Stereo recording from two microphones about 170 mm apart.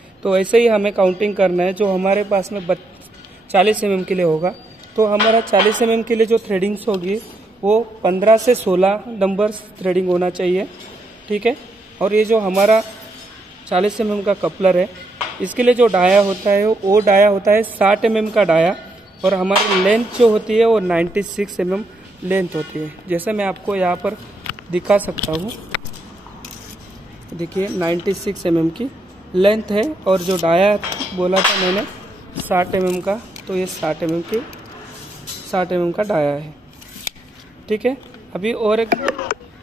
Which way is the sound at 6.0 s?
10° right (ahead or behind).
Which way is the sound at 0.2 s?
5° right (ahead or behind).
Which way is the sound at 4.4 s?
20° right (ahead or behind).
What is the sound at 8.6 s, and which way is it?
A woman's voice, 10° right (ahead or behind).